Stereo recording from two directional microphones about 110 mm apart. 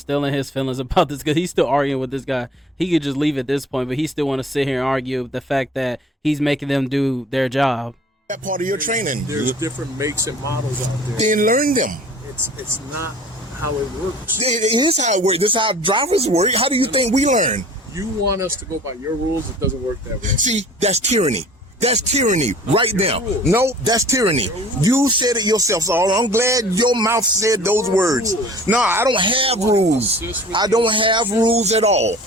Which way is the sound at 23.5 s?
20° right (ahead or behind).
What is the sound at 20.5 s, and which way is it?
Speech, 85° right.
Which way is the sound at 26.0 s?
40° right (ahead or behind).